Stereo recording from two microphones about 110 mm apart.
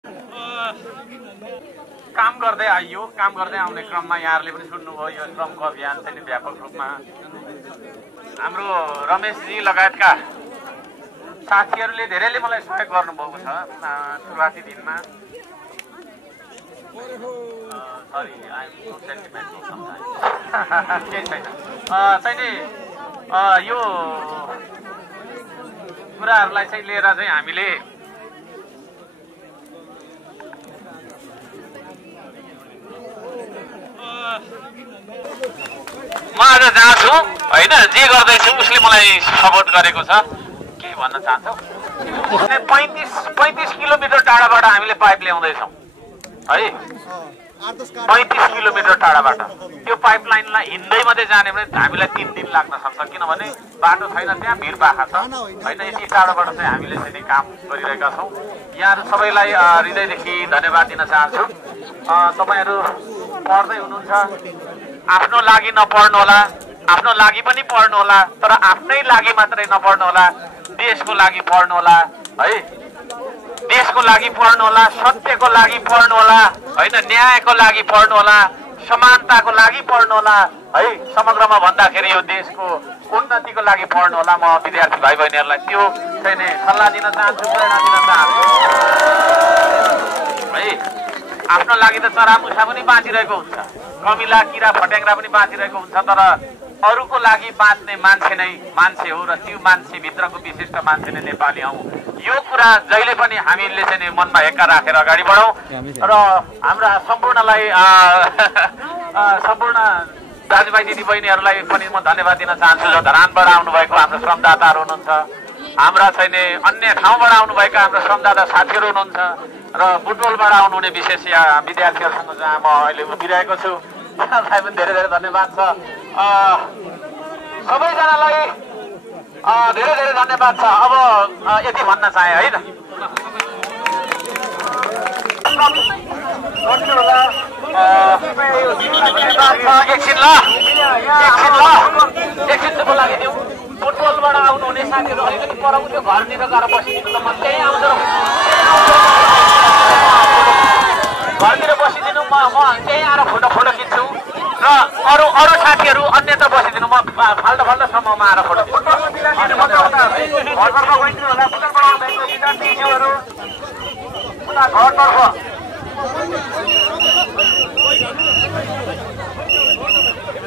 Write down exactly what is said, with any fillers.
काम गर्दै आइयो। काम गर्दै आउने क्रममा यहाँहरूले पनि सुन्नुभयो यो श्रमको अभियान चाहिँ नि व्यापक रूपमा हाम्रो रमेशजी लगायतका साथीहरूले धेरैले मलाई सहयोग गर्नुभएको छ सुरुवाती दिनमा। सरी I am so sentimental sometimes. केही छैन चाहिँ नि यो कुराहरूलाई चाहिँ लिएर चाहिँ हामीले म आज जहाँ छु होइन जे गर्दैछु उसले मलाई सपोर्ट गरेको छ। के भन्न चाहन्छौ? पैँतिस पैँतिस किलोमिटर टाढाबाट हामीले पाइप ल्याउँदैछौँ है। पैँतिस किलोमिटर टाढाबाट त्यो पाइप लाइनलाई हिँड्दै मात्रै जाने भने हामीलाई तिन दिन लाग्न सक्छ, किनभने बाटो छैन, त्यहाँ भिडपाखा छ होइन। यति टाढोबाट चाहिँ हामीले चाहिँ काम गरिरहेका छौँ। यहाँहरू सबैलाई हृदयदेखि धन्यवाद दिन चाहन्छु। तपाईँहरू पढ्दै हुनुहुन्छ, आफ्नो लागि नपढ्नु होला, आफ्नो लागि पनि पढ्नु होला, तर आफ्नै लागि मात्रै नपढ्नु होला, देशको लागि पढ्नु होला है। देशको लागि पढ्नु होला, सत्यको लागि पढ्नु होला होइन, न्यायको लागि पढ्नु होला, समानताको लागि पढ्नु होला है। समग्रमा भन्दाखेरि यो देशको उन्नतिको लागि पढ्नु होला। म विद्यार्थी भाइ बहिनीहरूलाई त्यो चाहिँ नि सल्लाह दिन चाहन्छु, प्रेरणा दिन चाहन्छु है। आफ्नो लागि त चरामुसा पनि बाँचिरहेको हुन्छ, कमिला किरा फट्याङ्ग्रा पनि बाँचिरहेको हुन्छ, तर अरूको लागि बाँच्ने मान्छे नै मान्छे हो र त्यो मान्छेभित्रको विशिष्ट मान्छे नै नेपाली हौ। यो कुरा जहिले पनि हामीले चाहिँ मनमा हेक्का राखेर अगाडि बढौँ र हाम्रा सम्पूर्णलाई सम्पूर्ण दाजुभाइ दिदीबहिनीहरूलाई पनि म धन्यवाद दिन चाहन्छु जो धरानबाट आउनुभएको हाम्रो श्रमदाताहरू हुनुहुन्छ, हाम्रा चाहिँ अन्य ठाउँबाट आउनुभएका हाम्रो श्रमदाता साथीहरू हुनुहुन्छ र बुटवलबाट आउनुहुने विशेष यहाँ विद्यार्थीहरूसँग जहाँ म अहिले उभिरहेको छु उहाँलाई पनि धेरै धेरै धन्यवाद छ। सबैजनालाई धेरै धेरै धन्यवाद छ। अब यति भन्न चाहे है त, एकछिन ल एकछिन ल एकछिन चुप लागिदिउँ। फुटबलबाट आउनुहुने साथीहरू अलिकति पराउ, त्यो घरतिर गएर बसिदिनु त, म त्यहीँ आउँछ घरतिर बसिदिनु, म म त्यहीँ आएर फोटो फोटो खिच्छु र अरू अरू साथीहरू अन्यत्र बसिदिनु, म फाल्टो फाल्टो समूहमा आएर फोटो खिच्छु। घरतर्फ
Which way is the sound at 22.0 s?
5° right (ahead or behind).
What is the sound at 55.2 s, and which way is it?
A man's voice, 25° right (ahead or behind).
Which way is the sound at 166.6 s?
25° right (ahead or behind).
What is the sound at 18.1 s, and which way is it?
A man's voice, 10° right (ahead or behind).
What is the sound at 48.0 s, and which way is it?
A man's voice, 5° right (ahead or behind).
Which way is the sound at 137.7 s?
5° right (ahead or behind).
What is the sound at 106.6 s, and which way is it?
A man's voice, 10° right (ahead or behind).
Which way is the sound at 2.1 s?
5° right (ahead or behind).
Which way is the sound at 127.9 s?
5° left (ahead or behind).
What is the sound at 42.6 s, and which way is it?
A man's voice, 5° right (ahead or behind).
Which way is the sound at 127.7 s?
5° left (ahead or behind).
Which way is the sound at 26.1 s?
10° right (ahead or behind).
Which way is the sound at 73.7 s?
5° right (ahead or behind).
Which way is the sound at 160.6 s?
25° left (ahead or behind).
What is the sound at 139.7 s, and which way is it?
A man's voice, 10° right (ahead or behind).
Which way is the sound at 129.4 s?
Centre (ahead or behind).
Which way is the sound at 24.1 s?
20° right (ahead or behind).